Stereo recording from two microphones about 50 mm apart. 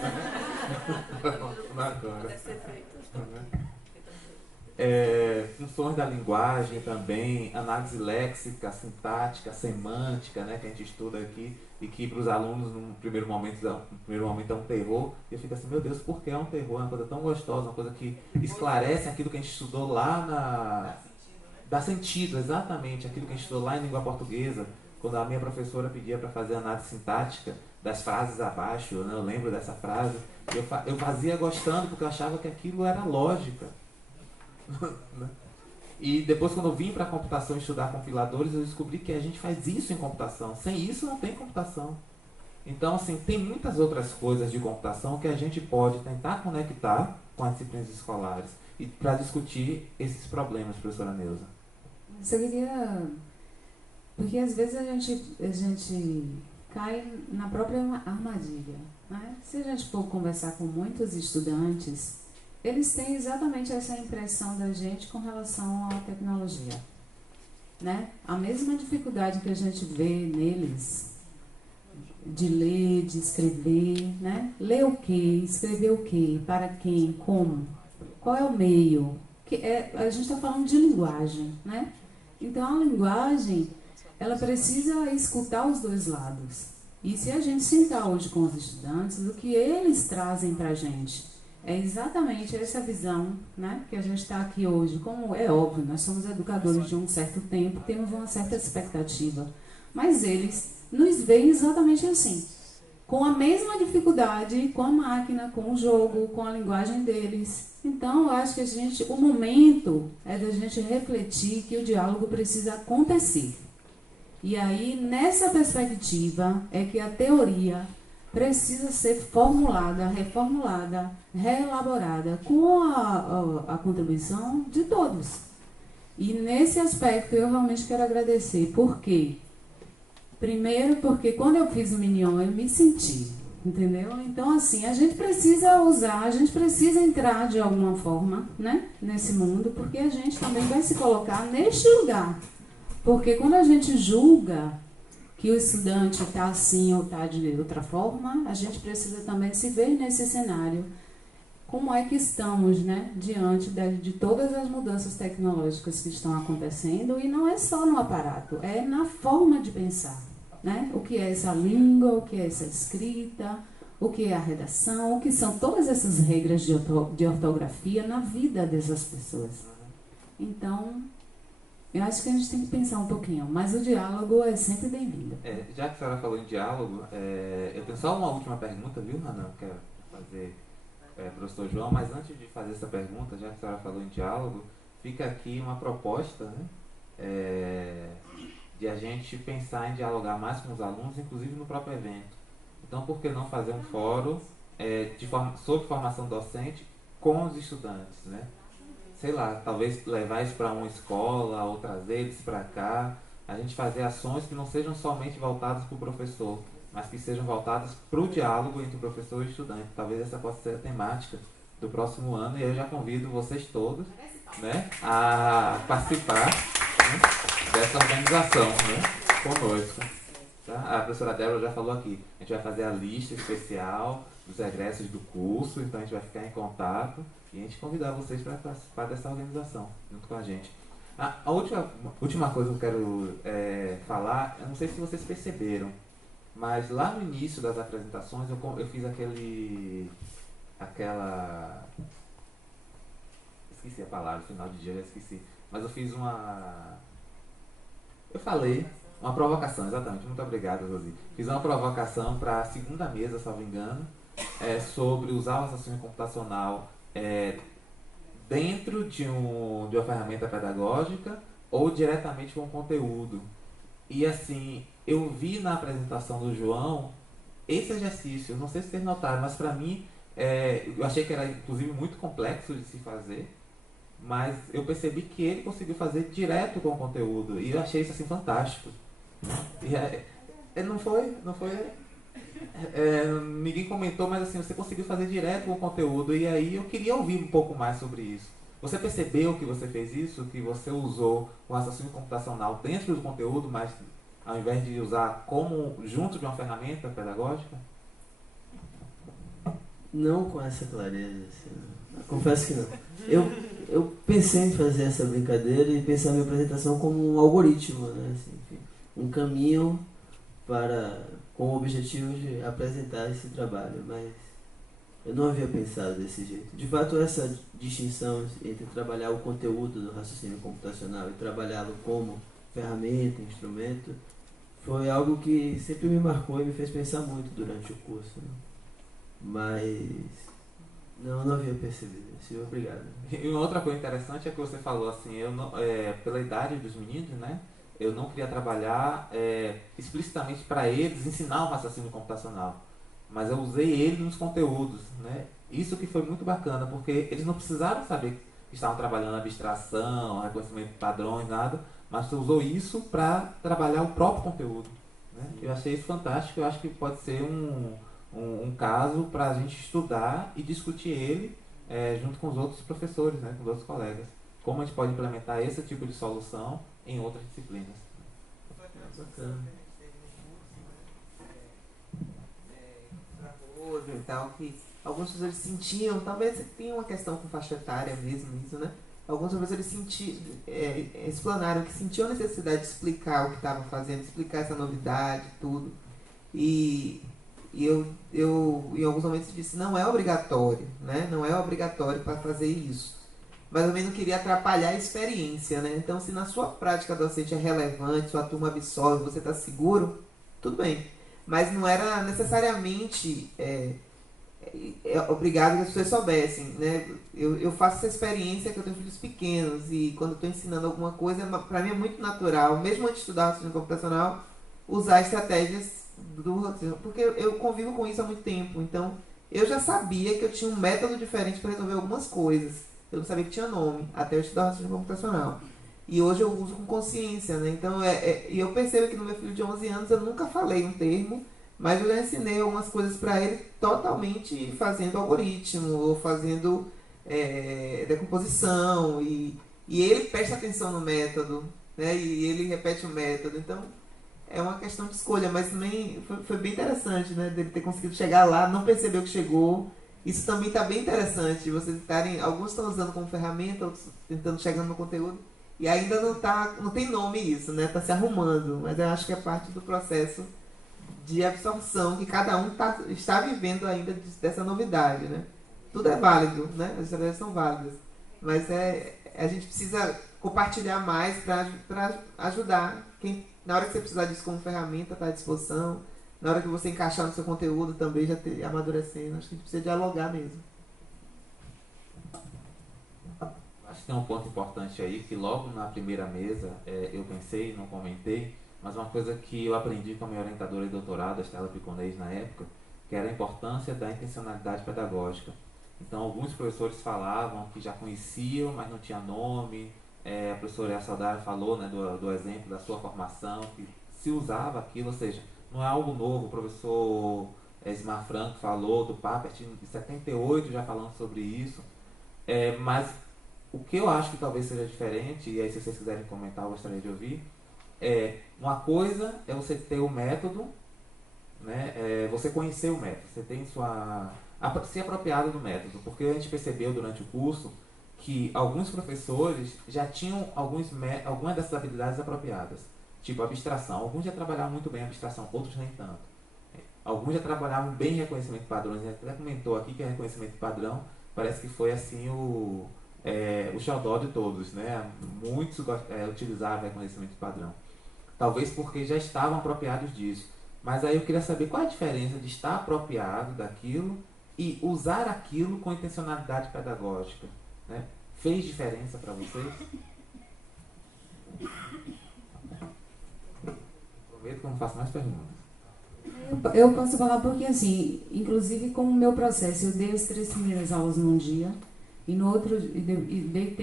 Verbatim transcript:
Não agora. Deve ser feito também. É, funções da linguagem também, análise léxica, sintática, semântica, né, que a gente estuda aqui e que para os alunos no primeiro momento, no primeiro momento é um terror, e fica assim, meu Deus, por que é um terror? É uma coisa tão gostosa, uma coisa que esclarece aquilo que a gente estudou lá na... Dá sentido, exatamente, aquilo que a gente estudou lá em língua portuguesa, quando a minha professora pedia para fazer análise sintática das frases abaixo, né, eu lembro dessa frase, eu, fa eu fazia gostando porque eu achava que aquilo era lógica. E depois, quando eu vim para a computação estudar compiladores, eu descobri que a gente faz isso em computação. Sem isso não tem computação. Então, assim, tem muitas outras coisas de computação que a gente pode tentar conectar com as disciplinas escolares e para discutir esses problemas, professora Neuza. Só queria... Porque às vezes a gente, a gente cai na própria armadilha, né? Se a gente for conversar com muitos estudantes, eles têm exatamente essa impressão da gente com relação à tecnologia, né? A mesma dificuldade que a gente vê neles de ler, de escrever, né? Ler o quê? Escrever o quê? Para quem? Como? Qual é o meio? Que é, a gente está falando de linguagem, né? Então a linguagem, ela precisa escutar os dois lados. E se a gente sentar hoje com os estudantes, o que eles trazem para a gente é exatamente essa visão, né, que a gente está aqui hoje. Como é óbvio, nós somos educadores de um certo tempo, temos uma certa expectativa, mas eles nos veem exatamente assim, com a mesma dificuldade, com a máquina, com o jogo, com a linguagem deles. Então, eu acho que a gente, o momento é da gente refletir que o diálogo precisa acontecer. E aí, nessa perspectiva, é que a teoria precisa ser formulada, reformulada, reelaborada, com a, a, a contribuição de todos. E nesse aspecto eu realmente quero agradecer. Por quê? Primeiro, porque quando eu fiz o Minion, eu me senti, entendeu? Então, assim, a gente precisa usar, a gente precisa entrar de alguma forma, né, nesse mundo, porque a gente também vai se colocar neste lugar. Porque quando a gente julga que o estudante está assim ou está de outra forma, a gente precisa também se ver nesse cenário. Como é que estamos, né, diante de, de todas as mudanças tecnológicas que estão acontecendo, e não é só no aparato, é na forma de pensar, né? O que é essa língua, o que é essa escrita, o que é a redação, o que são todas essas regras de, orto, de ortografia na vida dessas pessoas. Então... eu acho que a gente tem que pensar um pouquinho, mas o diálogo é sempre bem-vindo. É, já que a senhora falou em diálogo, é, eu tenho só uma última pergunta, viu, Hanan? Quero fazer, é, professor João, mas antes de fazer essa pergunta, já que a senhora falou em diálogo, fica aqui uma proposta, né, é, de a gente pensar em dialogar mais com os alunos, inclusive no próprio evento. Então, por que não fazer um fórum é, de forma, sobre formação docente com os estudantes, né? Sei lá, talvez levar isso para uma escola ou trazer eles para cá, a gente fazer ações que não sejam somente voltadas para o professor, mas que sejam voltadas para o diálogo entre o professor e o estudante. Talvez essa possa ser a temática do próximo ano, e eu já convido vocês todos, né, a participar, né, dessa organização, né, conosco. Tá? A professora Débora já falou aqui, a gente vai fazer a lista especial dos egressos do curso, então a gente vai ficar em contato. E a gente convidar vocês para participar dessa organização, junto com a gente. A, a última, última coisa que eu quero é, falar, eu não sei se vocês perceberam, mas lá no início das apresentações eu, eu fiz aquele... aquela... esqueci a palavra, final de dia eu esqueci. Mas eu fiz uma... eu falei... uma provocação, exatamente. Muito obrigado, Rosi. Fiz uma provocação para a segunda mesa, salvo engano, é, sobre usar o raciocínio computacional É, dentro de, um, de uma ferramenta pedagógica ou diretamente com conteúdo. E assim, eu vi na apresentação do João esse exercício, não sei se vocês notaram, mas para mim, é, eu achei que era inclusive muito complexo de se fazer, mas eu percebi que ele conseguiu fazer direto com o conteúdo, e eu achei isso assim fantástico. E, é, é, não foi, não foi... É, ninguém comentou, mas assim, você conseguiu fazer direto com o conteúdo, e aí eu queria ouvir um pouco mais sobre isso. Você percebeu que você fez isso, que você usou o raciocínio computacional dentro do conteúdo, mas ao invés de usar como junto de uma ferramenta pedagógica? Não com essa clareza, assim, não. Confesso que não. Eu, eu pensei em fazer essa brincadeira e pensar a minha apresentação como um algoritmo, né? Assim, enfim, um caminho para, com o objetivo de apresentar esse trabalho, mas eu não havia pensado desse jeito. De fato, essa distinção entre trabalhar o conteúdo do raciocínio computacional e trabalhá-lo como ferramenta, instrumento, foi algo que sempre me marcou e me fez pensar muito durante o curso, né? Mas não, não havia percebido isso. Obrigado. E uma outra coisa interessante é que você falou assim, eu não, é, pela idade dos meninos, né, eu não queria trabalhar é, explicitamente para eles ensinar o raciocínio computacional, mas eu usei ele nos conteúdos, né? Isso que foi muito bacana, porque eles não precisaram saber que estavam trabalhando abstração, reconhecimento de padrões, nada, mas você usou isso para trabalhar o próprio conteúdo, né? Eu achei isso fantástico. Eu acho que pode ser um, um, um caso para a gente estudar e discutir ele é, junto com os outros professores, né? Com os outros colegas. Como a gente pode implementar esse tipo de solução em outras disciplinas. Bacana. E tal, que alguns professores sentiam, talvez tenha uma questão com faixa etária mesmo, isso, né? Alguns professores senti, é, explanaram que sentiam a necessidade de explicar o que estavam fazendo, explicar essa novidade, tudo. E, e eu, eu, em alguns momentos, disse, não é obrigatório, né? Não é obrigatório para fazer isso. Mas também não queria atrapalhar a experiência, né? Então, se na sua prática docente é relevante, sua turma absorve, você está seguro, tudo bem. Mas não era necessariamente é, é, obrigado que as pessoas soubessem, né? Eu, eu faço essa experiência que eu tenho filhos pequenos e quando estou ensinando alguma coisa, para mim é muito natural, mesmo antes de estudar raciocínio computacional, usar estratégias do raciocínio, porque eu convivo com isso há muito tempo. Então, eu já sabia que eu tinha um método diferente para resolver algumas coisas. Eu não sabia que tinha nome, até eu estudar raciocínio computacional. E hoje eu uso com consciência, né? Então, é, é, eu percebo que no meu filho de onze anos eu nunca falei um termo, mas eu já ensinei algumas coisas para ele totalmente fazendo algoritmo, ou fazendo é, decomposição, e, e ele presta atenção no método, né? E ele repete o método. Então, é uma questão de escolha, mas também foi, foi bem interessante, né? Dele ter conseguido chegar lá, não percebeu que chegou. Isso também está bem interessante, vocês estarem, alguns estão usando como ferramenta, outros tentando chegar no conteúdo. E ainda não, tá, não tem nome isso, né? Está se arrumando, mas eu acho que é parte do processo de absorção que cada um tá, está vivendo ainda dessa novidade, né? Tudo é válido, né? As estratégias são válidas, mas é, a gente precisa compartilhar mais para ajudar. Quem, na hora que você precisar disso como ferramenta, está à disposição. Na hora que você encaixar no seu conteúdo também já ter, amadurecendo. Acho que a gente precisa dialogar mesmo. Acho que tem um ponto importante aí, que logo na primeira mesa é, eu pensei, não comentei, mas uma coisa que eu aprendi com a minha orientadora de doutorado, a Estela Piconês, na época, que era a importância da intencionalidade pedagógica. Então, alguns professores falavam que já conheciam, mas não tinha nome. É, a professora Saudara falou, né, do, do exemplo da sua formação, que se usava aquilo, ou seja, não é algo novo. O professor Esmar Franco falou do Papert de setenta e oito, já falando sobre isso. É, mas o que eu acho que talvez seja diferente, e aí se vocês quiserem comentar, eu gostaria de ouvir, é, uma coisa é você ter o método, né, é, você conhecer o método, você tem sua, a, se apropriado do método, porque a gente percebeu durante o curso que alguns professores já tinham alguns, algumas dessas habilidades apropriadas, tipo abstração. Alguns já trabalhavam muito bem abstração, outros nem tanto. Alguns já trabalhavam bem reconhecimento de padrões. A gente até comentou aqui que reconhecimento de padrão parece que foi assim o, é, o xodó de todos, né? Muitos é, utilizavam reconhecimento de padrão. Talvez porque já estavam apropriados disso. Mas aí eu queria saber qual é a diferença de estar apropriado daquilo e usar aquilo com intencionalidade pedagógica, né? Fez diferença para vocês? Prometo que eu não faço mais perguntas. Eu posso falar porque, assim, inclusive com o meu processo, eu dei as três primeiras aulas num dia e no outro, e dei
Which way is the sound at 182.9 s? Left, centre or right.
Centre.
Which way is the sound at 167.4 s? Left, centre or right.
Centre.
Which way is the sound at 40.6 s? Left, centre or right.
Centre.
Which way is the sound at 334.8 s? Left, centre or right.
Centre.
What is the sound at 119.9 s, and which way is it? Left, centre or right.
A woman's voice, centre.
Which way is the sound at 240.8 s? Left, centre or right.
Centre.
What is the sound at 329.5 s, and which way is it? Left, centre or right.
Speech, centre.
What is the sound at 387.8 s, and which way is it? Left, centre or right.
Speech, centre.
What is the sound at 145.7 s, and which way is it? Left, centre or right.
A woman's voice, centre.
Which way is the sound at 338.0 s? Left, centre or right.
Centre.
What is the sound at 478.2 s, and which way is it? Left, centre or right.
Speech, centre.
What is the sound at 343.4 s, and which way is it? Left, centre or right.
Speech, centre.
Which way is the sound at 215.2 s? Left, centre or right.
Centre.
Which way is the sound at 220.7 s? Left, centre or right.
Centre.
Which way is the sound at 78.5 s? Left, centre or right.
Centre.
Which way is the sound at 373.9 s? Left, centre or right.
Centre.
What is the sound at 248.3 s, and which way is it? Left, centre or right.
A man's voice, centre.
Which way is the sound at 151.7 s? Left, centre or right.
Centre.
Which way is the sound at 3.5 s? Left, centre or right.
Centre.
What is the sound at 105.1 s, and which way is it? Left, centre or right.
A woman's voice, centre.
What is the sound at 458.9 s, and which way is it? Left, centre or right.
Speech, centre.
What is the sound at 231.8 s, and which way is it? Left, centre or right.
A man's voice, centre.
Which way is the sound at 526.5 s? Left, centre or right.
Centre.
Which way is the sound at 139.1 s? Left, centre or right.
Centre.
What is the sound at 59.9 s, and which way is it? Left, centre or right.
Speech, centre.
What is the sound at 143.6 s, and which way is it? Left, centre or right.
A woman's voice, centre.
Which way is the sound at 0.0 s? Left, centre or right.
Right.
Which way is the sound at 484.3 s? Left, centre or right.
Centre.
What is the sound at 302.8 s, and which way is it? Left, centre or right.
A man's voice, centre.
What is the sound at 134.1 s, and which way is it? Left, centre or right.
Speech, centre.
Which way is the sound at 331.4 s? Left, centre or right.
Centre.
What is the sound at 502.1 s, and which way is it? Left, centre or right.
Speech, centre.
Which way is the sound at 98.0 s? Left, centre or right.
Centre.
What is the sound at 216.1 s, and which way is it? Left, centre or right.
Speech, right.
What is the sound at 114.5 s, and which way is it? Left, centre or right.
A man's voice, centre.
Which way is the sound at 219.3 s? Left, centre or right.
Centre.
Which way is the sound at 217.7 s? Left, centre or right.
Centre.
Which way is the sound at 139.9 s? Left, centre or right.
Centre.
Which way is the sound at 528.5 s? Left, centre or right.
Centre.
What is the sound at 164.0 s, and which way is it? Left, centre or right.
A woman's voice, centre.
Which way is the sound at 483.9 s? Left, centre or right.
Centre.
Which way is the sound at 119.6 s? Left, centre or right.
Centre.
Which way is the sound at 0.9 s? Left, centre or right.
Centre.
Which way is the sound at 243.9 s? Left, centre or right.
Centre.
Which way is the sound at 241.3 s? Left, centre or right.
Centre.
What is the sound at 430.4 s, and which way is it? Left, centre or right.
Speech, centre.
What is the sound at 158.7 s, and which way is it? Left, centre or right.
A woman's voice, centre.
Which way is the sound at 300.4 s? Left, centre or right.
Centre.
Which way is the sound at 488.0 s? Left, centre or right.
Centre.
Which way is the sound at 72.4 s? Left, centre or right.
Centre.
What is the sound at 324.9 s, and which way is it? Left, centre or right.
Speech, centre.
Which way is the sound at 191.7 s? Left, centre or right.
Centre.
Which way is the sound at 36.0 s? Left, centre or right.
Centre.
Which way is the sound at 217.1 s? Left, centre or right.
Centre.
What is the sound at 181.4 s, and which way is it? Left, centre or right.
Speech, centre.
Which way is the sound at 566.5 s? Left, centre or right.
Centre.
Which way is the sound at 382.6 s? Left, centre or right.
Centre.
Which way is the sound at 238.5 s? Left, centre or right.
Centre.